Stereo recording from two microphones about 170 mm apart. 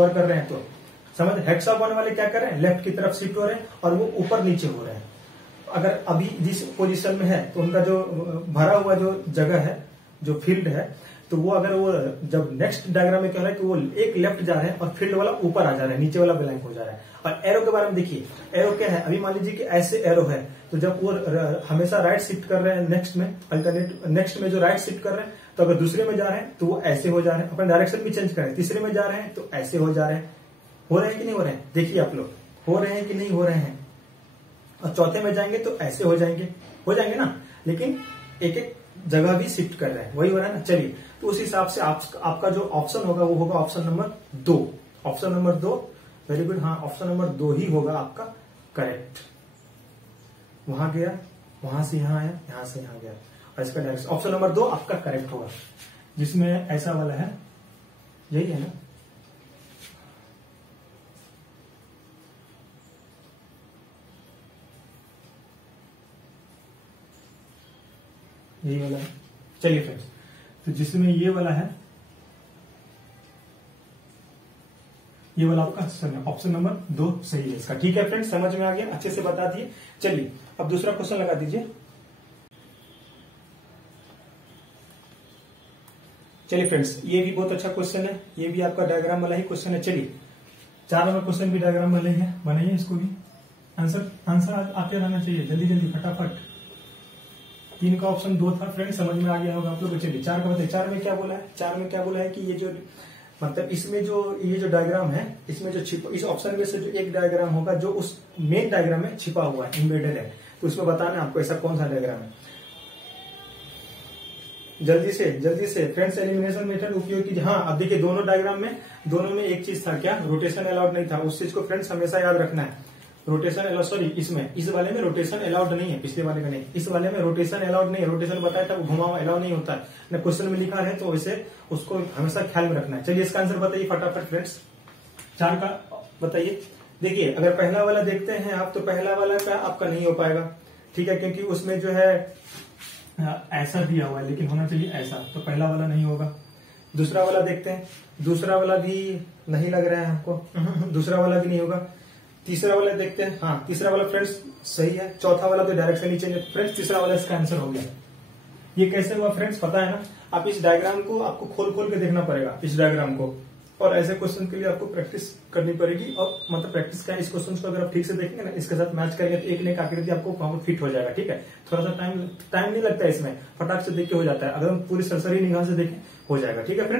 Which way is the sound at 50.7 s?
15° right (ahead or behind).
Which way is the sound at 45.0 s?
15° right (ahead or behind).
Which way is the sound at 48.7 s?
15° right (ahead or behind).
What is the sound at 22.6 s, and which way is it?
Speech, 20° right (ahead or behind).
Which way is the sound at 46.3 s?
15° right (ahead or behind).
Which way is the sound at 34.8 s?
20° right (ahead or behind).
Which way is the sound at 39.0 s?
20° right (ahead or behind).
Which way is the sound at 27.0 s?
20° right (ahead or behind).